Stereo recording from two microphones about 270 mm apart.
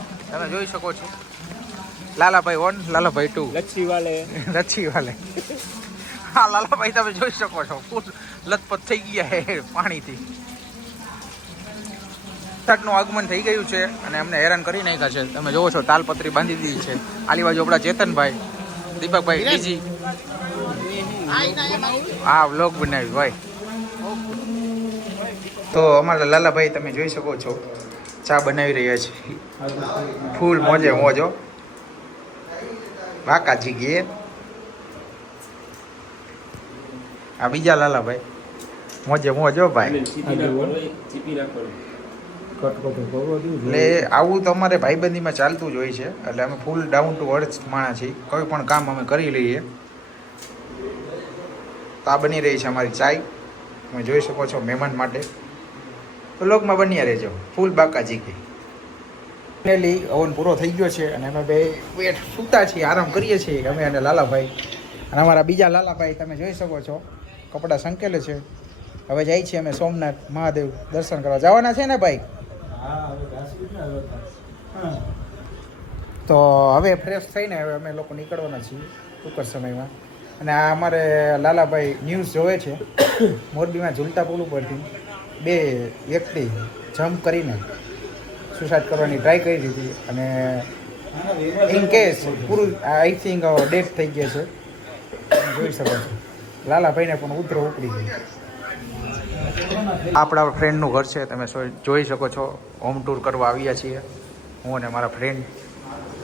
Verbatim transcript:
તમે જોઈ શકો છો લાલાભાઈ વન લાલાભાઈ ટુ લચ્છી વાલે લચ્છી વાલે હા લાલાભાઈ તમે જોઈ શકો છો ફૂલ લથપથ થઈ ગયા છે પાણીથી. વરસાદનું આગમન થઈ ગયું છે અને અમને હેરાન કરી નાખ્યા છે. તમે જોવો છો તાલપત્રી બાંધી દીધી છે. આલી બાજુ આપણા ચેતનભાઈ દીપકભાઈ ડીજી હા વ્લોગ બનાવી ભાઈ. તો અમારા લાલાભાઈ તમે જોઈ શકો છો ચા બનાવી રહ્યા છે ફૂલ મોજે મોજો વાકાજી ગયે. આ બીજા લાલાભાઈ મોજે મોજો ભાઈ. એટલે આવું તો અમારે ભાઈબંધીમાં ચાલતું જ હોય છે. એટલે અમે ફૂલ ડાઉન ટુ અર્થ માણસ છીએ. કોઈ પણ કામ અમે કરી લઈએ. તો આ બની રહી છે અમારી ચાય. તમે જોઈ શકો છો મહેમાન માટે. તો લોકમાં બન્યા રહેજો ફૂલ બાકાજી કે. ફાઇનલી ઓવન પૂરો થઈ ગયો છે અને અમે બે વેટ સૂતા છીએ આરામ કરીએ છીએ અમે અને લાલાભાઈ. અને અમારા બીજા લાલાભાઈ તમે જોઈ શકો છો કપડાં સંકેલે છે. હવે જાય છીએ અમે સોમનાથ મહાદેવ દર્શન કરવા જવાના છે ને ભાઈ. તો હવે ફ્રેશ થઈને હવે અમે લોકો નીકળવાના છીએ ટૂંક સમયમાં. અને આ અમારે લાલાભાઈ ન્યૂઝ જોવે છે મોરબીમાં ઝૂલતા પુલ ઉપરથી બે વ્યક્તિ જમ્પ કરીને સુસાઇડ કરવાની ટ્રાય કરી દીધી અને ઇન કેસ પૂરું આઈ થિંક ડેથ થઈ ગયા છે. જોઈ શકો છો લાલાભાઈને પણ ઉતરો ઉપડી ગઈ. આપણા ફ્રેન્ડનું ઘર છે. તમે જોઈ શકો છો હોમ ટૂર કરવા આવ્યા છીએ હું અને મારા ફ્રેન્ડ.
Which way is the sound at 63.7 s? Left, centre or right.
Centre.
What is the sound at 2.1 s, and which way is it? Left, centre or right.
Speech, centre.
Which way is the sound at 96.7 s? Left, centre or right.
Centre.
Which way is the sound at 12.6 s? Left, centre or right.
Centre.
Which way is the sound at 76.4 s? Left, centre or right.
Centre.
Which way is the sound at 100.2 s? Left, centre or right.
Centre.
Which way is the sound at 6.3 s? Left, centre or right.
Centre.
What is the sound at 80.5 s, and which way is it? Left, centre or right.
A man's voice, centre.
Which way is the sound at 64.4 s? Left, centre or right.
Left.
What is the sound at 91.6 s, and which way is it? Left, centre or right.
Speech, centre.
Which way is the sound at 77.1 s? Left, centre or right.
Centre.